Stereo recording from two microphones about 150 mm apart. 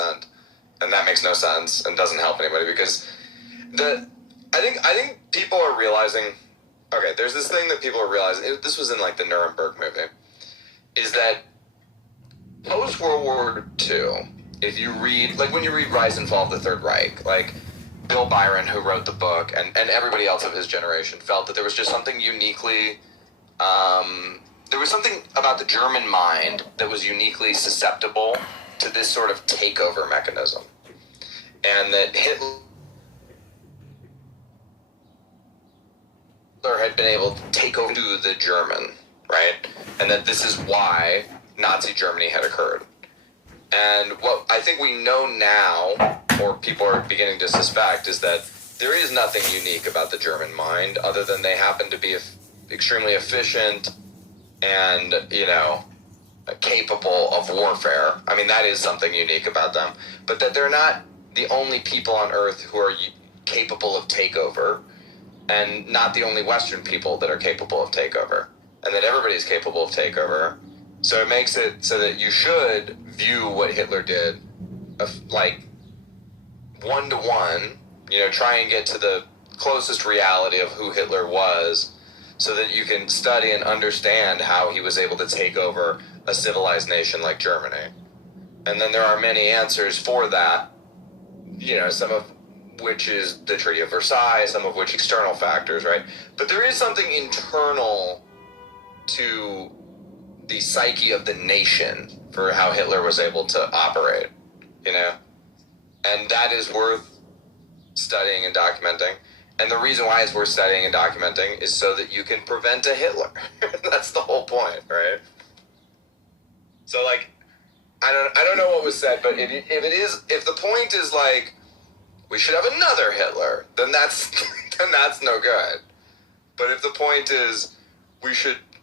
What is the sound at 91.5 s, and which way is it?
Speech, 30° left (ahead or behind).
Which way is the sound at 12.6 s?
30° left (ahead or behind).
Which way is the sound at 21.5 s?
30° left (ahead or behind).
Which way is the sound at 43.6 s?
30° left (ahead or behind).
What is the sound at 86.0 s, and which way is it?
Speech, 30° left (ahead or behind).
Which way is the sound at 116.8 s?
30° left (ahead or behind).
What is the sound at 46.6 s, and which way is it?
Speech, 30° left (ahead or behind).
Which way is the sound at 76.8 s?
30° left (ahead or behind).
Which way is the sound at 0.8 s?
30° left (ahead or behind).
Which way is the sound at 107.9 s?
30° left (ahead or behind).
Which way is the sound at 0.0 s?
30° left (ahead or behind).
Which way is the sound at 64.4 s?
30° left (ahead or behind).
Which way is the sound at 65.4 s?
30° left (ahead or behind).